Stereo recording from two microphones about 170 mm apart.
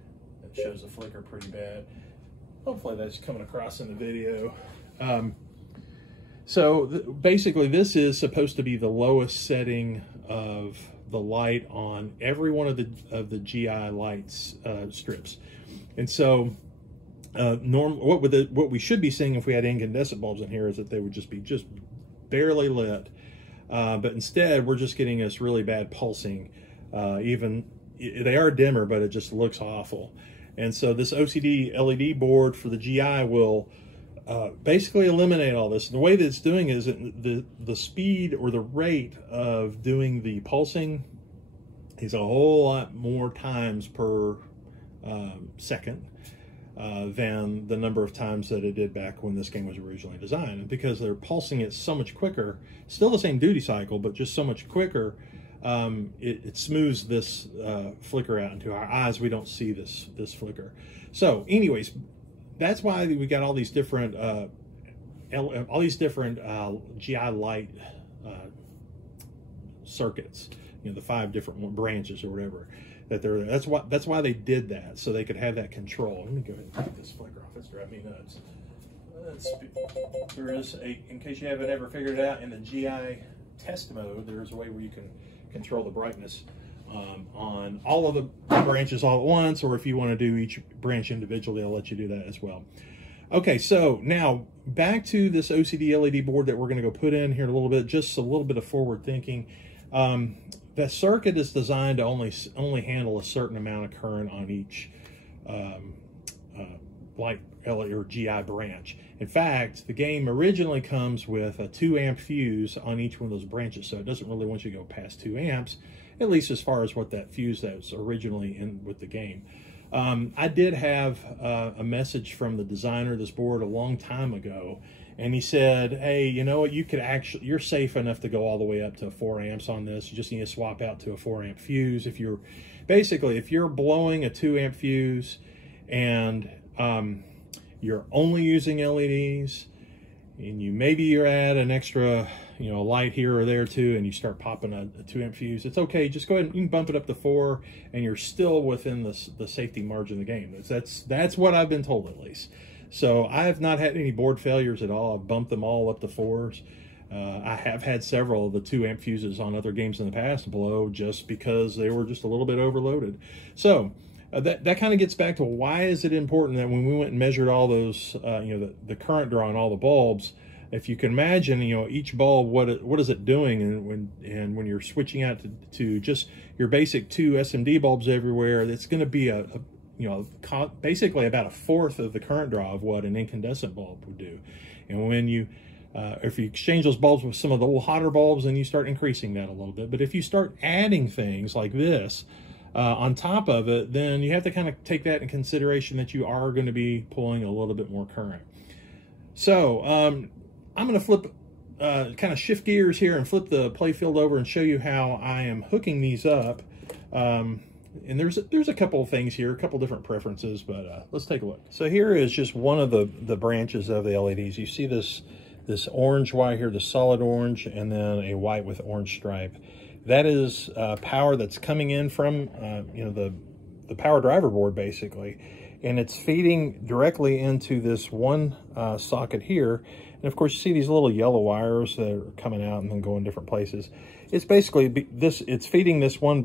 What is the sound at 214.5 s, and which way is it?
Speech, 40° left (ahead or behind).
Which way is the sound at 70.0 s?
50° right (ahead or behind).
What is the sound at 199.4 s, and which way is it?
Speech, 55° right (ahead or behind).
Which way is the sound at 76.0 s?
60° right (ahead or behind).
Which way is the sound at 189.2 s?
45° right (ahead or behind).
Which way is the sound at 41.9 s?
55° right (ahead or behind).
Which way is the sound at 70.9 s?
50° right (ahead or behind).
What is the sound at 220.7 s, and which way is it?
Speech, 10° right (ahead or behind).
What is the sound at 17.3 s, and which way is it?
Speech, 45° right (ahead or behind).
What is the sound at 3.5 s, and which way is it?
Speech, 55° right (ahead or behind).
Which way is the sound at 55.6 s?
40° right (ahead or behind).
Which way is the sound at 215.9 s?
10° right (ahead or behind).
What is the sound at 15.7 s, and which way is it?
Speech, 45° right (ahead or behind).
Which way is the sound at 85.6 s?
60° right (ahead or behind).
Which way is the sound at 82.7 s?
15° right (ahead or behind).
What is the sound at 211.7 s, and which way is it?
Speech, 15° right (ahead or behind).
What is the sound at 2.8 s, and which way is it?
Speech, 35° right (ahead or behind).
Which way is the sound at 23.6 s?
50° right (ahead or behind).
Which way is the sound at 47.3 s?
45° right (ahead or behind).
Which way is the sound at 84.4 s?
35° right (ahead or behind).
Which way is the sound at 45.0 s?
55° right (ahead or behind).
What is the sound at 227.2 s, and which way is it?
Speech, 15° right (ahead or behind).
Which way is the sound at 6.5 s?
25° right (ahead or behind).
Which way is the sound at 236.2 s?
5° right (ahead or behind).